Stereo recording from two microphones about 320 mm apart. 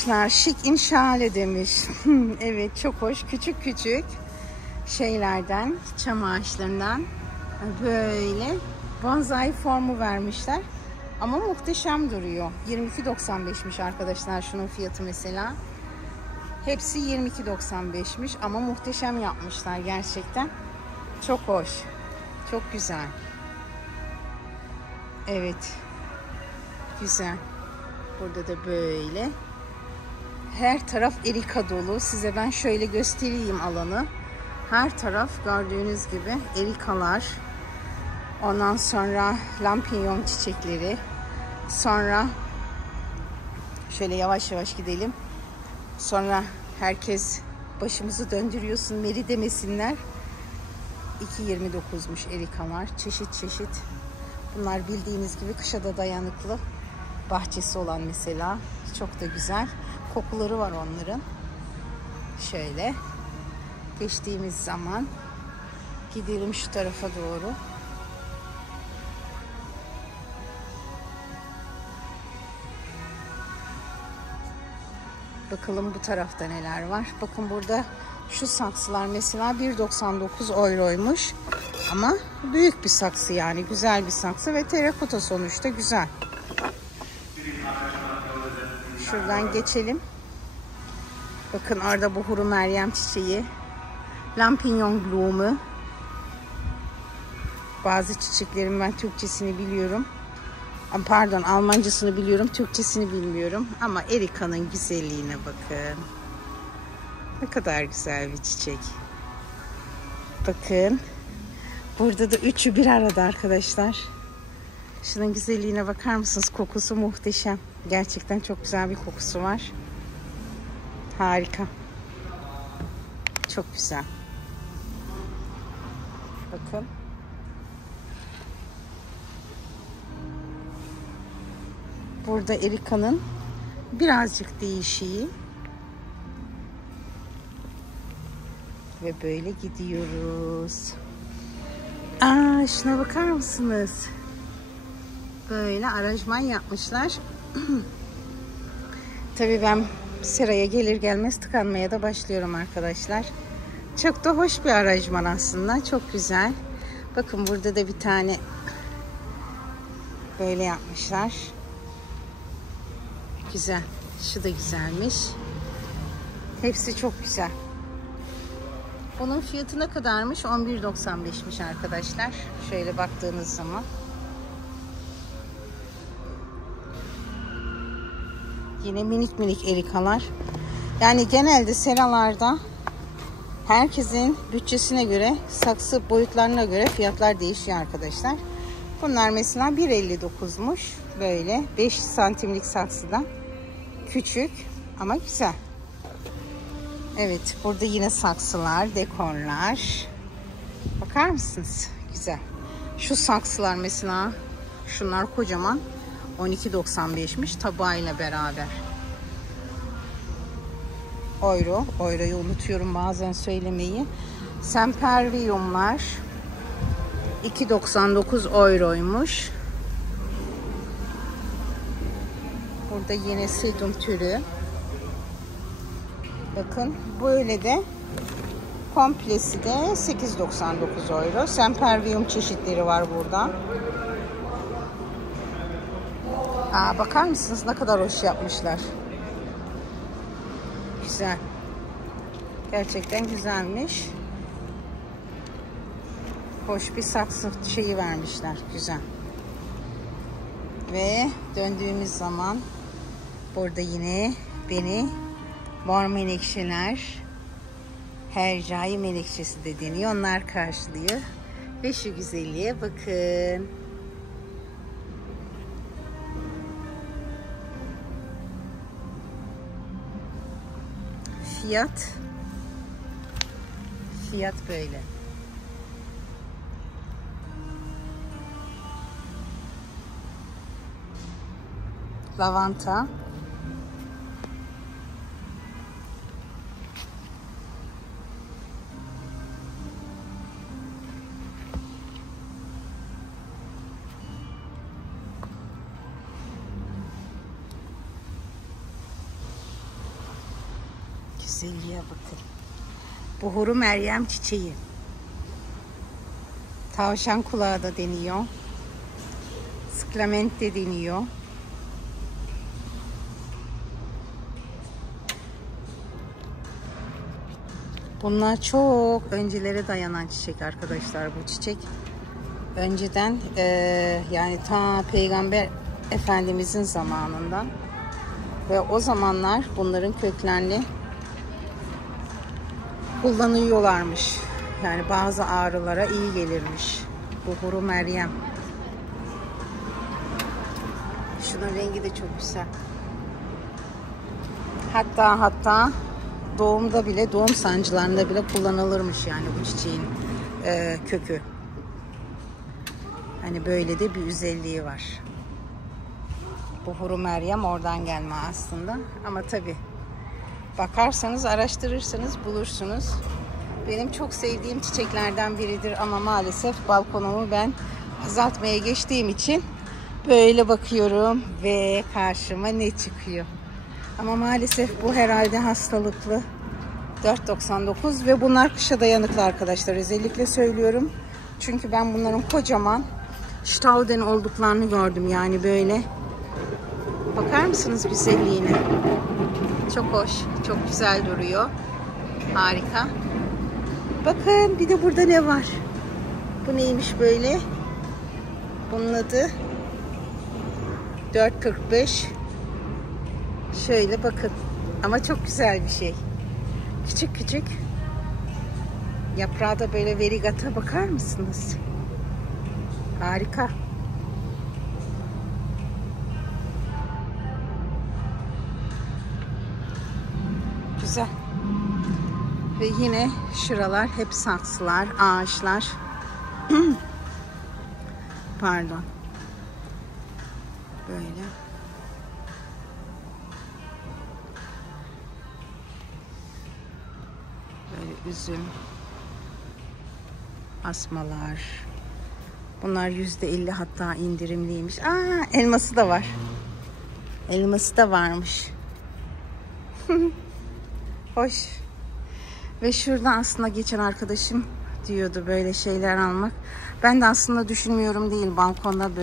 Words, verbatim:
Şık inşaale demiş. Evet, çok hoş. Küçük küçük şeylerden, çam ağaçlarından böyle bonsai formu vermişler. Ama muhteşem duruyor. yirmi iki doksan beşmiş arkadaşlar şunun fiyatı mesela. Hepsi yirmi iki doksan beşmiş ama muhteşem yapmışlar gerçekten. Çok hoş. Çok güzel. Evet. Güzel. Burada da böyle. Her taraf erika dolu. Size ben şöyle göstereyim alanı. Her taraf gördüğünüz gibi erikalar. Ondan sonra lampinyon çiçekleri. Sonra şöyle yavaş yavaş gidelim. Sonra herkes başımızı döndürüyorsun Meri demesinler. iki yirmi dokuzmuş erikalar. Çeşit çeşit. Bunlar bildiğiniz gibi kışa da dayanıklı. Bahçesi olan mesela. Çok da güzel. Kokuları var onların. Şöyle geçtiğimiz zaman gidelim şu tarafa doğru. Bakalım bu tarafta neler var. Bakın burada şu saksılar mesela bir doksan dokuz euroymuş. Ama büyük bir saksı yani. Güzel bir saksı ve terakota sonuçta güzel. Şuradan geçelim. Bakın orada buhuru Meryem çiçeği. Lampinyon blumu. Bazı çiçeklerin ben Türkçesini biliyorum. Pardon, Almancasını biliyorum. Türkçesini bilmiyorum. Ama erikanın güzelliğine bakın. Ne kadar güzel bir çiçek. Bakın. Burada da üçü bir arada arkadaşlar. Şunun güzelliğine bakar mısınız? Kokusu muhteşem. Gerçekten çok güzel bir kokusu var. Harika. Çok güzel. Bakın. Burada erikanın birazcık değişiği. Ve böyle gidiyoruz. Aa, şuna bakar mısınız? Böyle aranjman yapmışlar. Tabii ben seraya gelir gelmez tıkanmaya da başlıyorum arkadaşlar. Çok da hoş bir aranjman aslında. Çok güzel. Bakın burada da bir tane böyle yapmışlar. Güzel. Şu da güzelmiş. Hepsi çok güzel. Bunun fiyatı ne kadarmış? on bir doksan beşmiş arkadaşlar. Şöyle baktığınız zaman. Yine minik minik erikalar. Yani genelde seralarda herkesin bütçesine göre, saksı boyutlarına göre fiyatlar değişiyor arkadaşlar. Bunlar mesela bir elli dokuzmuş. Böyle beş santimlik saksıda. Küçük ama güzel. Evet, burada yine saksılar, dekorlar. Bakar mısınız? Güzel. Şu saksılar mesela, şunlar kocaman. on iki doksan beşmiş tabağıyla beraber. Euro. Euro'yu unutuyorum bazen söylemeyi. Semperviumlar iki doksan dokuz euroymuş. Burada yine sedum türü. Bakın böyle de komplesi de sekiz doksan dokuz euro. Sempervium çeşitleri var burada. Aa, bakar mısınız ne kadar hoş yapmışlar. Güzel. Gerçekten güzelmiş. Hoş bir saksı şeyi vermişler. Güzel. Ve döndüğümüz zaman burada yine beni mor menekşeler, hercai menekşesi de deniyor. Onlar karşılıyor. Ve şu güzelliğe bakın. Fiyat. Fiyat böyle. Lavanta. Güzelliğe bakın. Buhuru Meryem çiçeği. Tavşan kulağı da deniyor. Sıklament de deniyor. Bunlar çok öncelere dayanan çiçek arkadaşlar. Bu çiçek önceden e, yani ta Peygamber Efendimizin zamanından ve o zamanlar bunların köklerini kullanıyorlarmış. Yani bazı ağrılara iyi gelirmiş. Buhuru Meryem. Şunun rengi de çok güzel. Hatta hatta doğumda bile, doğum sancılarında bile kullanılırmış yani bu çiçeğin e, kökü. Hani böyle de bir özelliği var. Buhuru Meryem oradan gelme aslında. Ama tabi bakarsanız, araştırırsanız bulursunuz. Benim çok sevdiğim çiçeklerden biridir ama maalesef balkonumu ben azaltmaya geçtiğim için böyle bakıyorum ve karşıma ne çıkıyor. Ama maalesef bu herhalde hastalıklı. dört doksan dokuz ve bunlar kışa dayanıklı arkadaşlar. Özellikle söylüyorum. Çünkü ben bunların kocaman Stauden olduklarını gördüm. Yani böyle. Bakar mısınız güzelliğine? Çok hoş. Çok güzel duruyor. Harika. Bakın bir de burada ne var? Bu neymiş böyle? Bunun adı dört kırk beş. Şöyle bakın. Ama çok güzel bir şey. Küçük küçük. Yaprağı da böyle verigata, bakar mısınız? Harika. Güzel. Ve yine şuralar hep saksılar, ağaçlar. Pardon. Böyle. Böyle üzüm, asmalar. Bunlar yüzde elli hatta indirimliymiş. Aa, elması da var. Elması da varmış. Hoş. Ve şurada aslında geçen arkadaşım diyordu böyle şeyler almak. Ben de aslında düşünmüyorum değil balkonda böyle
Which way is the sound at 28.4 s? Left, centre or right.
Centre.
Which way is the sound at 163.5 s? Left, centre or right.
Centre.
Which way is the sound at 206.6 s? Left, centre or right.
Centre.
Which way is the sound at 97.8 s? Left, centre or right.
Centre.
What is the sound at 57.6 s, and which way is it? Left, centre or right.
A woman's voice, centre.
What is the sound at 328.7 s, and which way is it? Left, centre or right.
Speech, centre.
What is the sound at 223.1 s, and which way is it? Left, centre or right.
A woman's voice, centre.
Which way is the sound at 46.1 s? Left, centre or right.
Centre.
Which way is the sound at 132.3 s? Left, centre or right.
Centre.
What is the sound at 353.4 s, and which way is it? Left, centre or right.
Speech, centre.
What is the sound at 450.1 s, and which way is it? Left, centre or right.
A woman's voice, centre.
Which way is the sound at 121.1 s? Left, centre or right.
Centre.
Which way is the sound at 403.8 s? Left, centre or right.
Centre.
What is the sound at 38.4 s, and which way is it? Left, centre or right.
A woman's voice, centre.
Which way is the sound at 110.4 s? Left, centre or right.
Centre.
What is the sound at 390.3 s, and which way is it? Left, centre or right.
Speech, centre.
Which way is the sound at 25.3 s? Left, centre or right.
Centre.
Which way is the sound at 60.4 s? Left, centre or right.
Centre.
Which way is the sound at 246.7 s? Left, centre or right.
Centre.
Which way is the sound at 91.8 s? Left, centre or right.
Centre.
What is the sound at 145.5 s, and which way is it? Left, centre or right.
Speech, centre.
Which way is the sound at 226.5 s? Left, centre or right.
Centre.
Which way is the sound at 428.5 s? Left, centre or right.
Centre.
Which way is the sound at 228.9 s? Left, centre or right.
Centre.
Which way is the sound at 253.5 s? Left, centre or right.
Centre.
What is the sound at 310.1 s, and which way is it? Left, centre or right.
Speech, centre.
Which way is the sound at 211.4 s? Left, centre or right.
Centre.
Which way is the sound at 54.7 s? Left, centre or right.
Centre.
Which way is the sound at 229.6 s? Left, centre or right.
Centre.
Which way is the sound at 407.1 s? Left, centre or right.
Centre.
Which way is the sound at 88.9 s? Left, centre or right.
Centre.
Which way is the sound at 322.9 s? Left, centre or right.
Centre.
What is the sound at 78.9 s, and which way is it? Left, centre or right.
Speech, centre.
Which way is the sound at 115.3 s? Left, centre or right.
Centre.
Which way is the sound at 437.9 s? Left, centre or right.
Centre.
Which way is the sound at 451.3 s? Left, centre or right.
Centre.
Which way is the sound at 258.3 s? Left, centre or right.
Centre.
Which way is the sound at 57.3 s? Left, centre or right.
Centre.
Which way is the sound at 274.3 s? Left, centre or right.
Centre.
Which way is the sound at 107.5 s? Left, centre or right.
Centre.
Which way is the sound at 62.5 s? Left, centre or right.
Centre.